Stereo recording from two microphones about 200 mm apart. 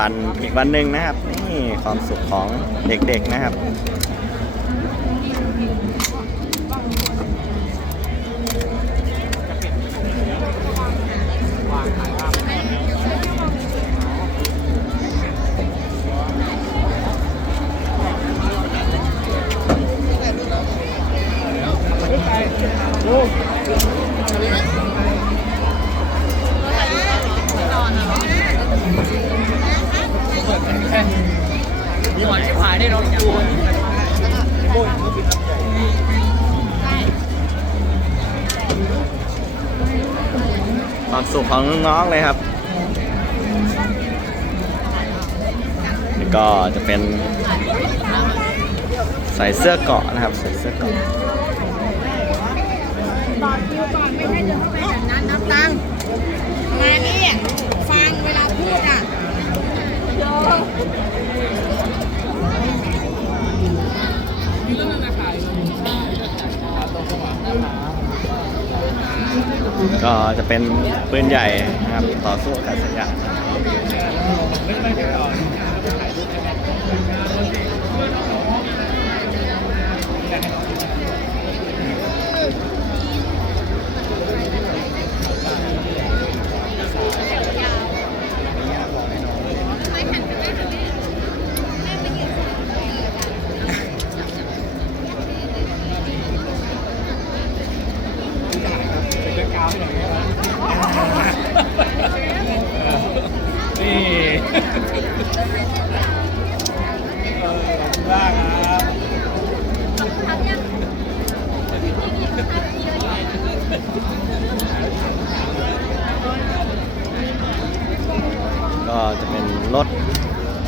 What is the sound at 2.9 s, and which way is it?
A man's voice, 15° left (ahead or behind).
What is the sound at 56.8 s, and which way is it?
Vehicle, 40° left (ahead or behind).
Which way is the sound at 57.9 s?
40° left (ahead or behind).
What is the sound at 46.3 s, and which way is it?
Speech, 5° right (ahead or behind).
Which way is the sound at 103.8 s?
60° left (ahead or behind).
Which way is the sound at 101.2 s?
65° left (ahead or behind).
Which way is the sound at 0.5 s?
10° left (ahead or behind).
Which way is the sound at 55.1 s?
65° left (ahead or behind).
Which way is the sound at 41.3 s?
10° left (ahead or behind).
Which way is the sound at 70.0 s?
Centre (ahead or behind).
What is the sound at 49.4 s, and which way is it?
Speech, 10° left (ahead or behind).